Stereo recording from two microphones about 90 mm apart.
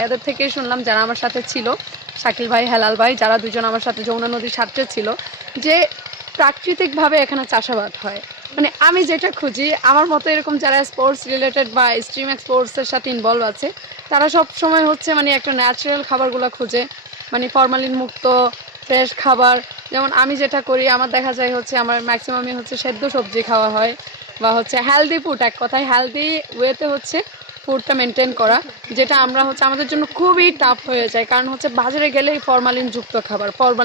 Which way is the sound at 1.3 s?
40° right (ahead or behind).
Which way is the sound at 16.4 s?
45° right (ahead or behind).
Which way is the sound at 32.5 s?
90° right.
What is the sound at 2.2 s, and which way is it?
Speech, 30° right (ahead or behind).